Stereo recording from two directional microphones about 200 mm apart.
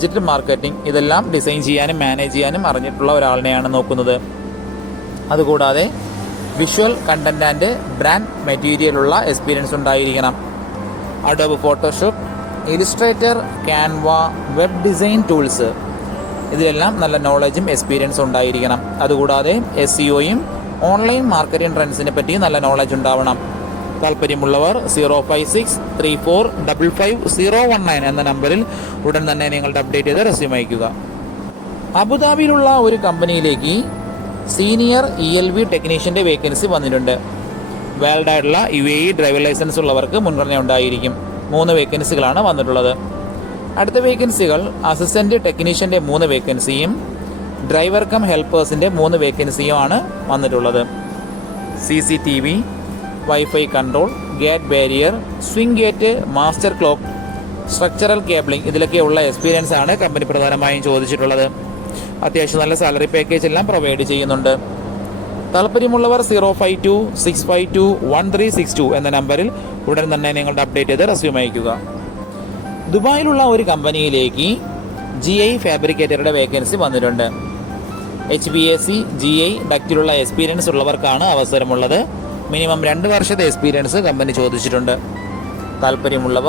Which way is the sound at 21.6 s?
25° left (ahead or behind).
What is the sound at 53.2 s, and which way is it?
Speech, 30° left (ahead or behind).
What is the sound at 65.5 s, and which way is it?
Speech, 25° left (ahead or behind).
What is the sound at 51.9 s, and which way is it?
Speech, 40° left (ahead or behind).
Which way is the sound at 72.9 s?
40° left (ahead or behind).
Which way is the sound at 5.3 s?
25° left (ahead or behind).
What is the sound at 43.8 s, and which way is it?
Speech, 30° left (ahead or behind).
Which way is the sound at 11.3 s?
40° left (ahead or behind).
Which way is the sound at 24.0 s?
40° left (ahead or behind).